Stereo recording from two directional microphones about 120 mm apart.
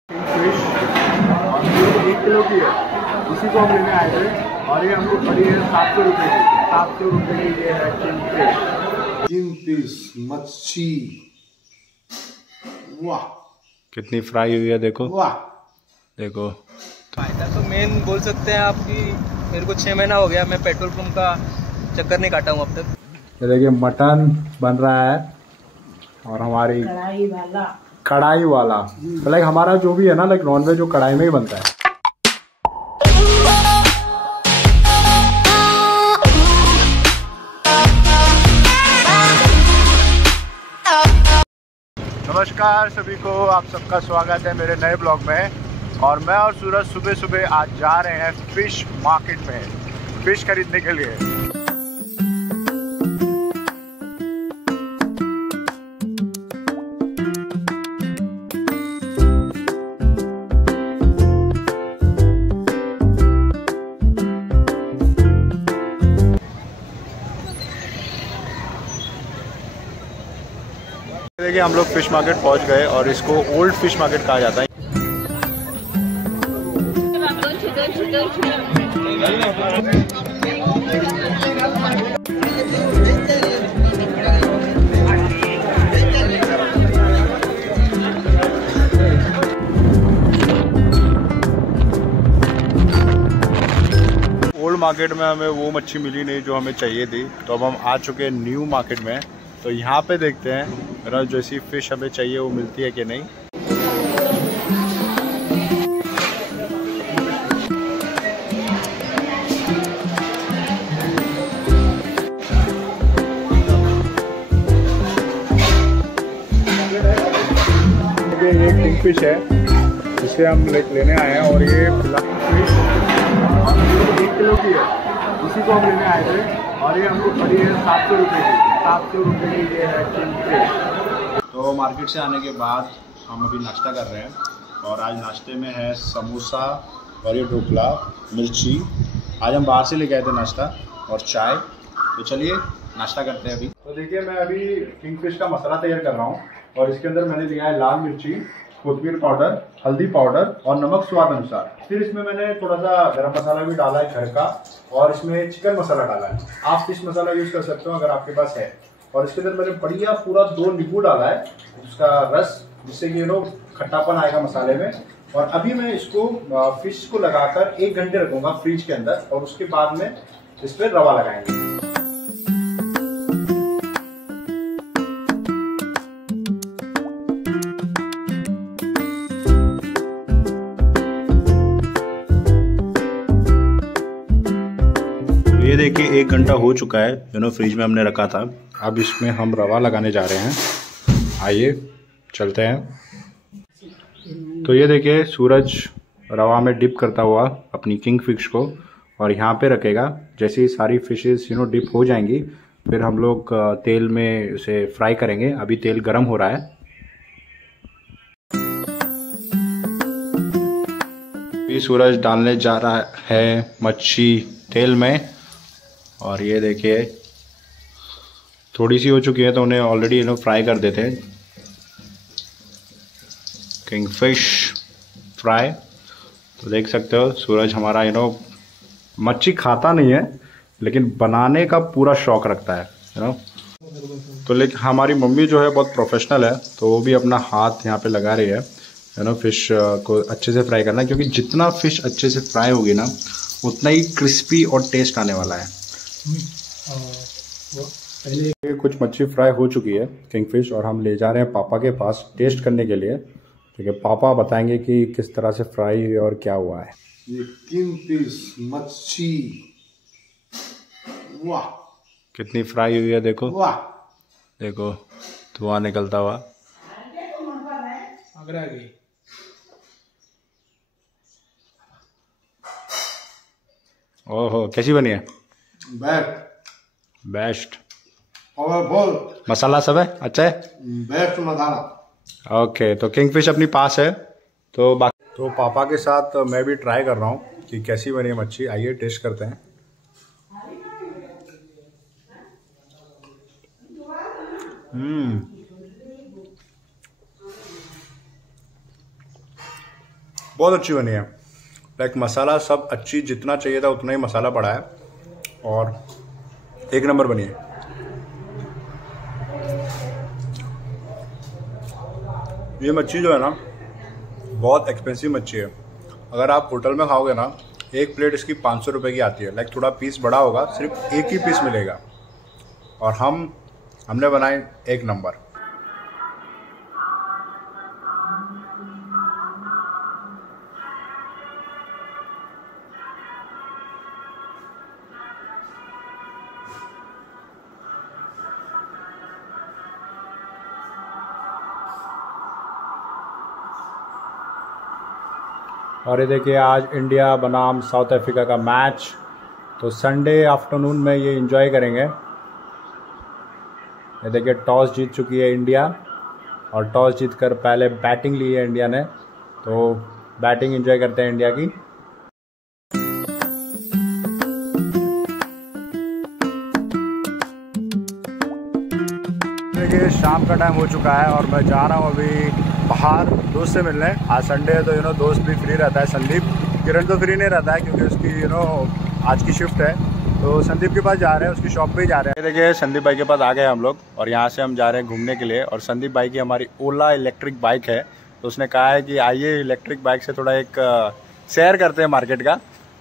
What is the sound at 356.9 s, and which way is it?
Speech, centre (ahead or behind).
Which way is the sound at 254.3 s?
15° right (ahead or behind).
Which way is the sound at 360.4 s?
5° right (ahead or behind).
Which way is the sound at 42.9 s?
30° right (ahead or behind).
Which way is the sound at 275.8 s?
10° right (ahead or behind).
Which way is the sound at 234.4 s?
Centre (ahead or behind).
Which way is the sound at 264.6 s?
5° right (ahead or behind).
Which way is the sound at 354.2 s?
5° right (ahead or behind).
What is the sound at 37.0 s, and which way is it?
Music, centre (ahead or behind).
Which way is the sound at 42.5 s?
45° right (ahead or behind).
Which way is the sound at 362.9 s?
Centre (ahead or behind).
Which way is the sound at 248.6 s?
15° right (ahead or behind).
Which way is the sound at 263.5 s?
20° right (ahead or behind).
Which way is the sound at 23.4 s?
40° right (ahead or behind).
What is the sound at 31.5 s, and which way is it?
Music, 5° left (ahead or behind).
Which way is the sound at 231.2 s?
10° right (ahead or behind).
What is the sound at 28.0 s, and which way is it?
Speech, 30° right (ahead or behind).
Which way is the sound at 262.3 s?
5° right (ahead or behind).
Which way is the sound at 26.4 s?
20° right (ahead or behind).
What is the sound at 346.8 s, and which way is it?
Speech, centre (ahead or behind).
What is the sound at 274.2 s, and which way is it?
Speech, 5° right (ahead or behind).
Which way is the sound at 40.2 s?
Centre (ahead or behind).